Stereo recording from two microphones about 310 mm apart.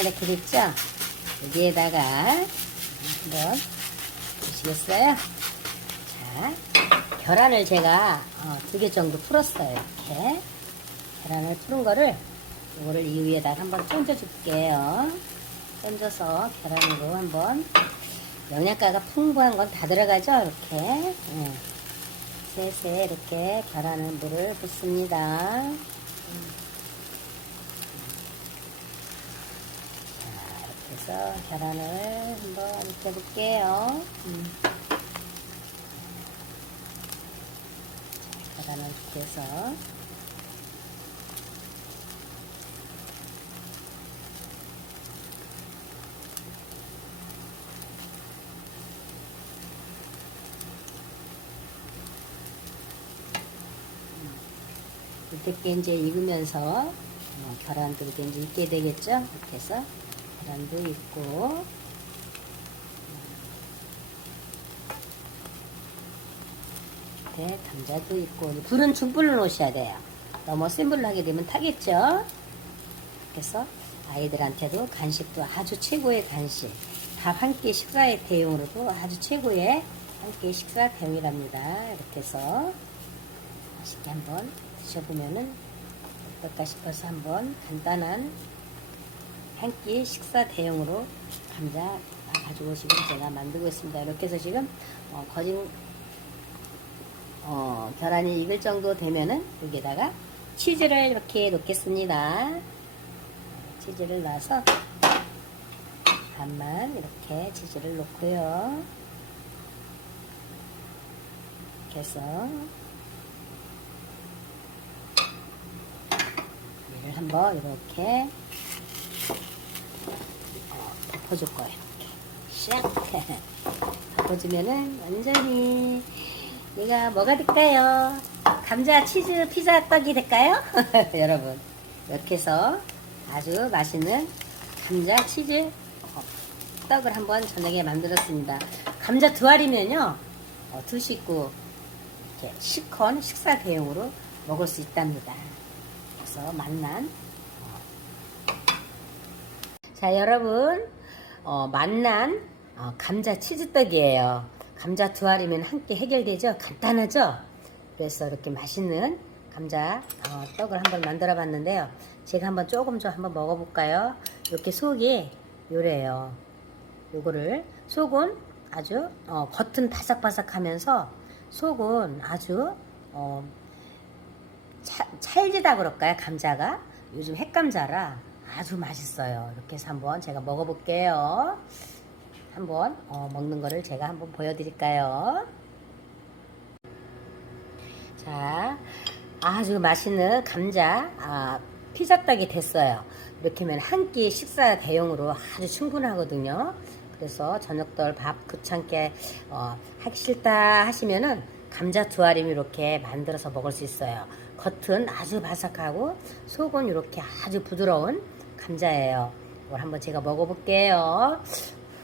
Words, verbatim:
이렇게 됐죠? 여기에다가 한번 보시겠어요? 자, 계란을 제가 어, 두 개 정도 풀었어요. 이렇게 계란을 푸른 거를 이거를 이 위에다가 한번 얹어 줄게요. 얹어서 계란으로 한번 영양가가 풍부한 건 다 들어가죠? 이렇게 네. 셋에 이렇게 계란을 물을 붓습니다. 그래서 계란을 한번 익혀볼게요. 음. 계란을 익혀서 이렇게 이제 익으면서 어, 계란도 이렇게 이제 익게 되겠죠? 이렇게 해서 계란도 있고 네, 감자도 있고 불은 중불로 놓으셔야 돼요. 너무 센 불로 하게 되면 타겠죠. 그래서 아이들한테도 간식도 아주 최고의 간식, 밥 한 끼 식사 대용으로도 아주 최고의 한 끼 식사 대용이랍니다. 이렇게 해서 맛있게 한번 드셔보면은 어떨까 싶어서 한번 간단한 한 끼 식사 대용으로 감자 가지고 지금 제가 만들고 있습니다. 이렇게 해서 지금 어, 거진 어, 계란이 익을 정도 되면은 여기에다가 치즈를 이렇게 놓겠습니다. 치즈를 놔서 반만 이렇게 치즈를 놓고요. 이렇게 해서 얘를 한번 이렇게 덮어줄 거예요. 샥 덮어주면은 완전히 얘가 뭐가 될까요? 감자 치즈 피자 떡이 될까요? 여러분 이렇게 해서 아주 맛있는 감자 치즈 떡을 한번 저녁에 만들었습니다. 감자 두 알이면요 어, 두 식구 이렇게 시컨 식사 대용으로 먹을 수 있답니다. 그래서 맛난 어. 자 여러분 어, 맛난 어, 감자 치즈떡이에요. 감자 두 알이면 한 끼 해결되죠? 간단하죠? 그래서 이렇게 맛있는 감자 어, 떡을 한번 만들어 봤는데요. 제가 한번 조금 좀 한번 먹어볼까요? 이렇게 속이 요래요. 요거를 속은 아주 어, 겉은 바삭바삭 하면서 속은 아주 어, 차, 찰지다 그럴까요? 감자가 요즘 핵감자라 아주 맛있어요. 이렇게 해서 한번 제가 먹어볼게요. 한번 어, 먹는 거를 제가 한번 보여드릴까요? 자, 아주 맛있는 감자 아, 피자떡이 됐어요. 이렇게 하면 한 끼 식사 대용으로 아주 충분하거든요. 그래서 저녁들 밥 귀찮게 어, 하기 싫다 하시면은 감자 두 알임 이렇게 만들어서 먹을 수 있어요. 겉은 아주 바삭하고 속은 이렇게 아주 부드러운 감자예요. 이걸 한번 제가 먹어볼게요.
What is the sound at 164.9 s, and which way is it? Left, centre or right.
A woman's voice, centre.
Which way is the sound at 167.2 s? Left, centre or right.
Centre.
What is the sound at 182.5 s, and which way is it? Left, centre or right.
A woman's voice, centre.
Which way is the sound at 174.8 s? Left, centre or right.
Centre.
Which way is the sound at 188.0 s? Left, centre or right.
Centre.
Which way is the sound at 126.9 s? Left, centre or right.
Centre.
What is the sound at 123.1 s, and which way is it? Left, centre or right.
A woman's voice, centre.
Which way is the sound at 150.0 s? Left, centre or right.
Centre.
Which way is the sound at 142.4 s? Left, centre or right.
Centre.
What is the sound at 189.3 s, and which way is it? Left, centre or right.
A woman's voice, centre.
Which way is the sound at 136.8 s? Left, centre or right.
Centre.